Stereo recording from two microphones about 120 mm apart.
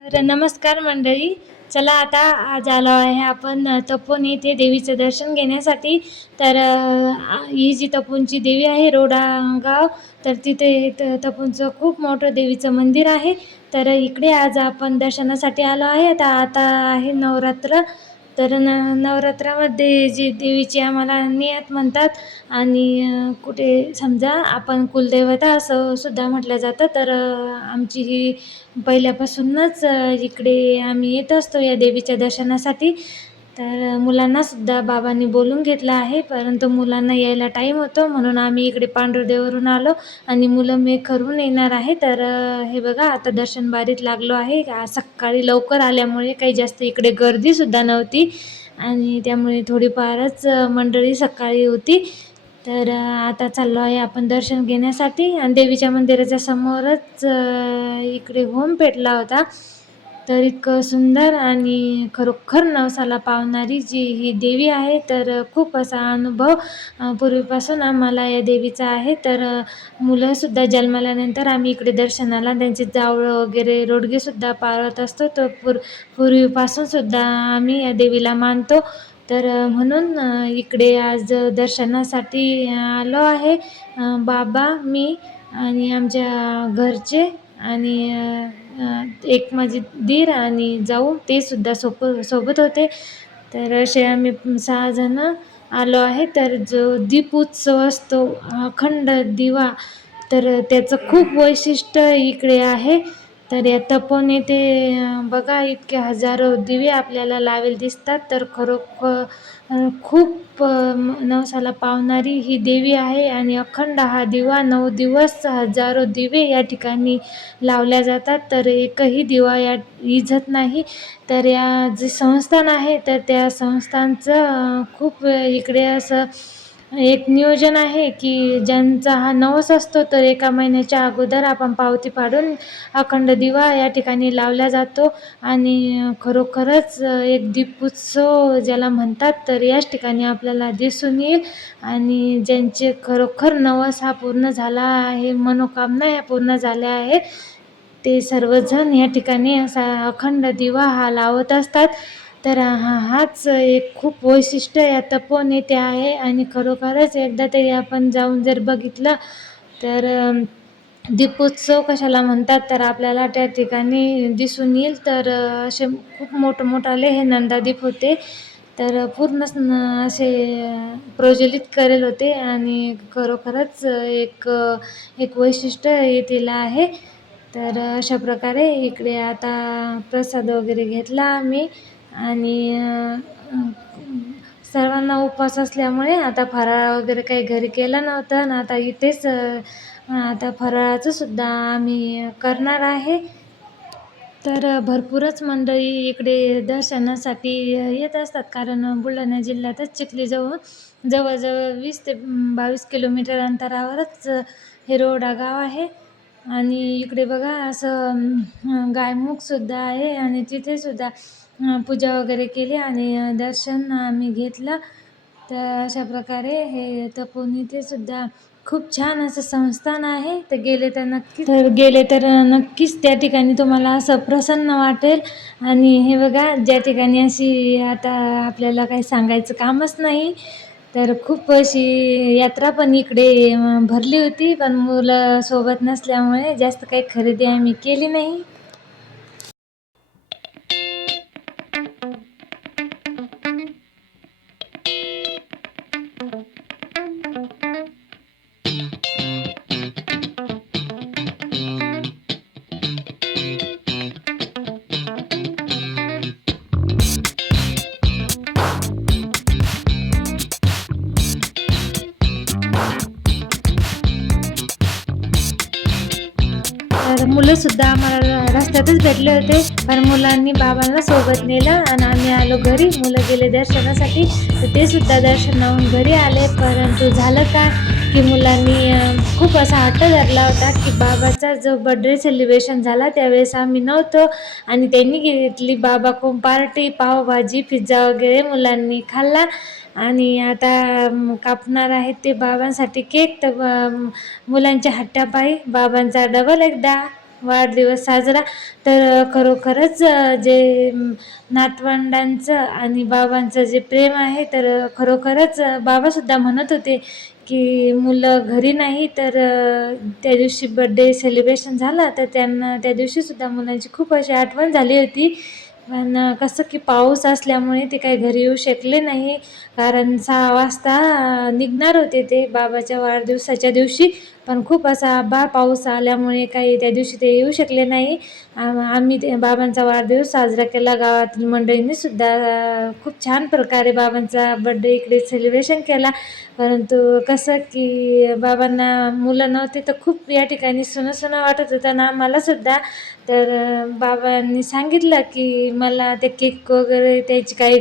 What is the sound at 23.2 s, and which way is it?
Speech, 55° left (ahead or behind).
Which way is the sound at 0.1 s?
80° left.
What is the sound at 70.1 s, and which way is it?
Female singing, 50° left (ahead or behind).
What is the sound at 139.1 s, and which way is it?
Speech, 45° left (ahead or behind).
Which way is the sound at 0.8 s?
45° left (ahead or behind).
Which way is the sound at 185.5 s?
40° left (ahead or behind).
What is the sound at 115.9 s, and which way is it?
Speech, 40° left (ahead or behind).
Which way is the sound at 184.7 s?
40° left (ahead or behind).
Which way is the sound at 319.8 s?
45° left (ahead or behind).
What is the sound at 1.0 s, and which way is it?
A woman's voice, 65° left (ahead or behind).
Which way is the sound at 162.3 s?
50° left (ahead or behind).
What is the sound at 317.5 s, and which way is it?
A woman's voice, 40° left (ahead or behind).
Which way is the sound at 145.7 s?
45° left (ahead or behind).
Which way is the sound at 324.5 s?
40° left (ahead or behind).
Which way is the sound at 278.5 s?
Centre (ahead or behind).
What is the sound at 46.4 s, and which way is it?
Speech, 50° left (ahead or behind).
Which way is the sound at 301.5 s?
50° left (ahead or behind).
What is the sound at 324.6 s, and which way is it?
A woman's voice, 40° left (ahead or behind).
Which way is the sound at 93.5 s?
60° left (ahead or behind).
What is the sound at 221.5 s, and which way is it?
A woman's voice, 65° left (ahead or behind).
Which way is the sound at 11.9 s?
45° left (ahead or behind).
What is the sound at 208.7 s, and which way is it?
Speech, 40° left (ahead or behind).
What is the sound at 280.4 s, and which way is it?
A woman's voice, 50° left (ahead or behind).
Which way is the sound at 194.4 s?
75° left (ahead or behind).